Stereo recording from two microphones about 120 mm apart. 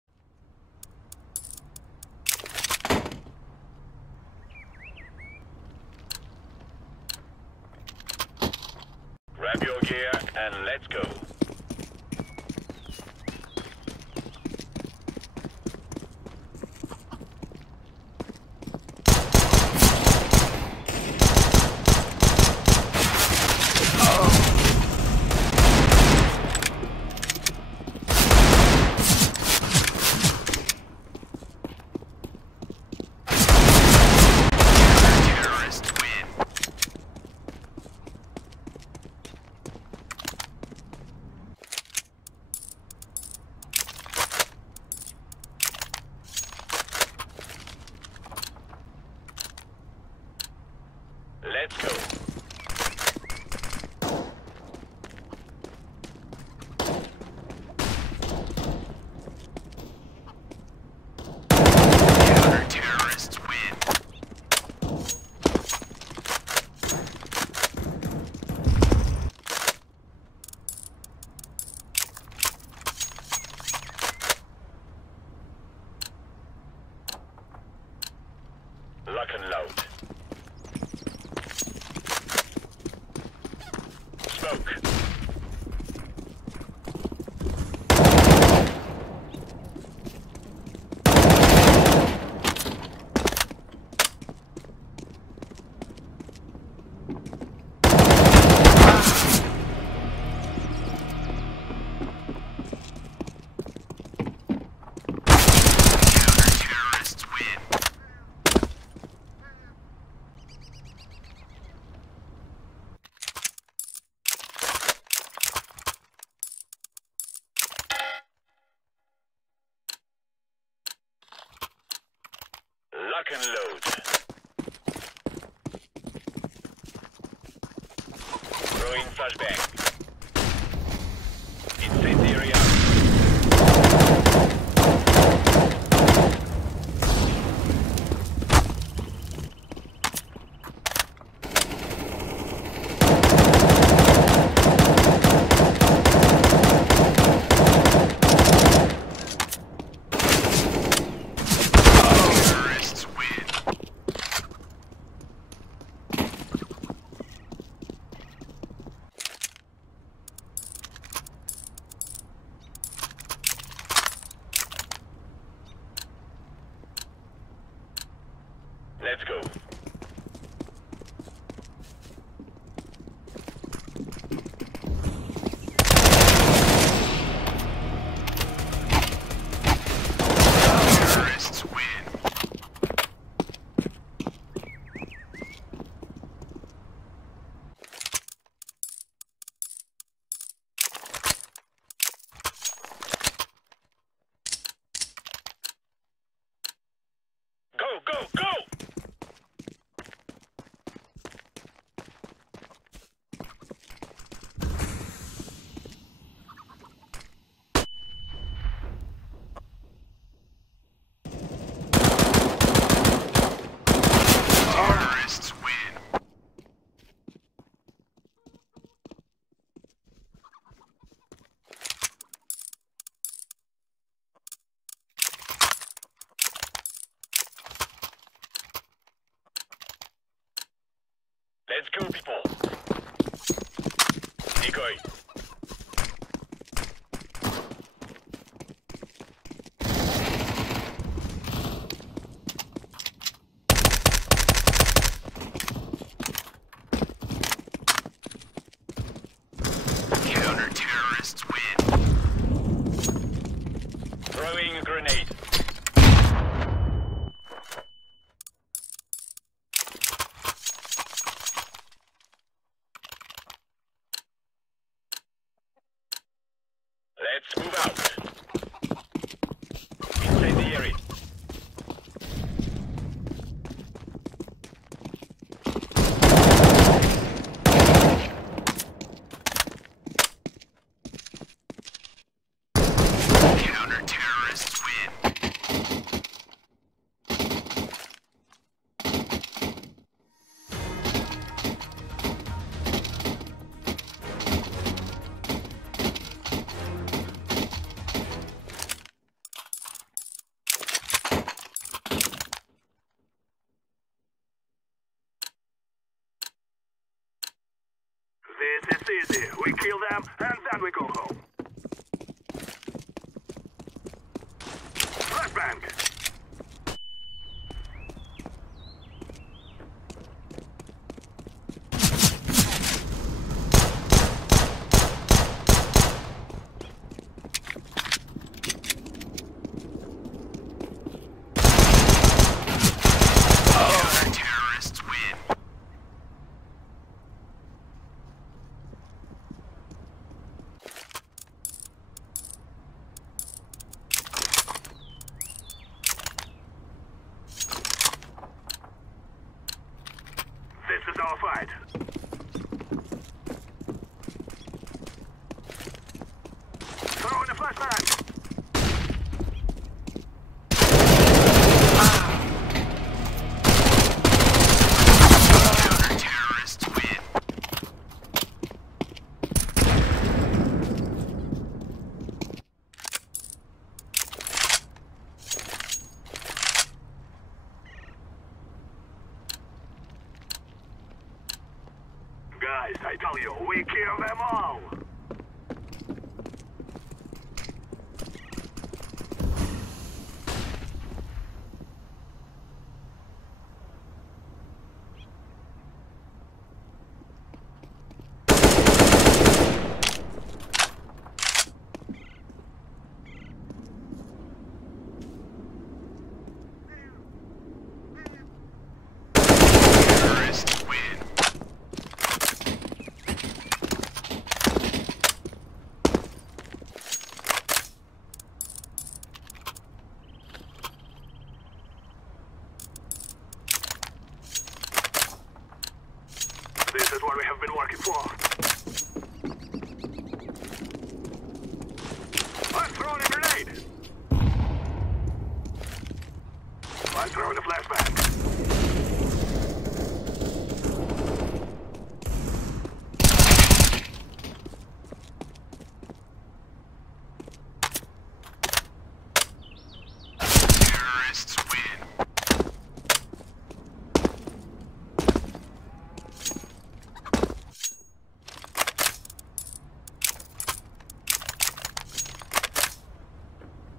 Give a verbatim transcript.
Grab your gear and let's go. Let's go. Counter-terrorists win. Lock and load. Smoke. Counter-terrorists win. Lock and load. Throwing flashbang. Incendiary out. Let's go. Terrorists win. Go, go, go! Let's go, people. Decoy. Throwing a grenade. Let's move out. Incendiary. Counter-terrorists win. This is easy. We kill them and then we go home. Flashbang! This is our fight. Throw in the flashbang! Counter-terrorists win. Guys, I tell you, we kill them all! This is what we have been working for. I'm throwing a grenade! I'm throwing a flashbang. Terrorists win.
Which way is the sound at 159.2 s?
Centre (ahead or behind).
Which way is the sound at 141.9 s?
15° right (ahead or behind).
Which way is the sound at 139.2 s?
Centre (ahead or behind).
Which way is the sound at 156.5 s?
15° left (ahead or behind).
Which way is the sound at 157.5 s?
35° left (ahead or behind).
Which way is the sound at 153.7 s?
10° right (ahead or behind).